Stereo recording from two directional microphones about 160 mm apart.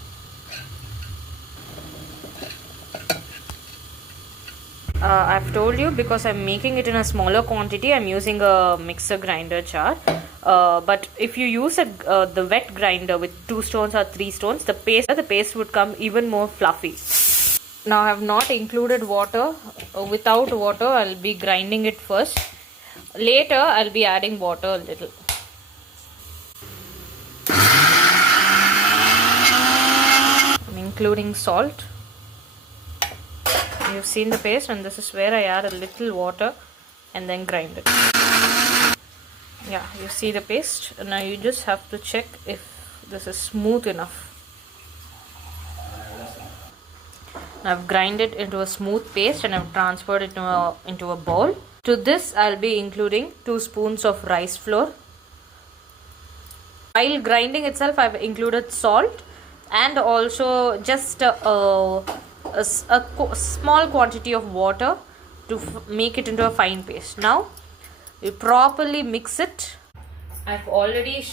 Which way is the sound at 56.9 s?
5° right (ahead or behind).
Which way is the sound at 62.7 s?
5° right (ahead or behind).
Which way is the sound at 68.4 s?
5° right (ahead or behind).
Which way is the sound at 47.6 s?
5° right (ahead or behind).